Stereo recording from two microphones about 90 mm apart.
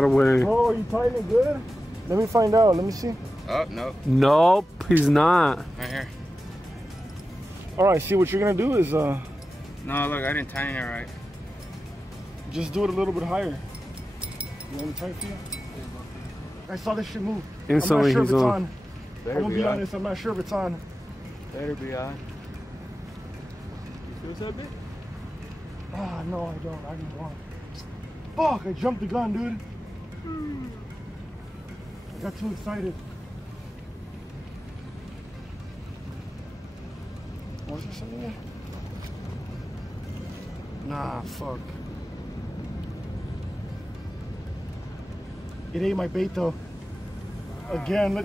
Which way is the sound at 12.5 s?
10° right (ahead or behind).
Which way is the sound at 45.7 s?
Centre (ahead or behind).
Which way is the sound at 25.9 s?
Centre (ahead or behind).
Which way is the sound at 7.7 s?
30° right (ahead or behind).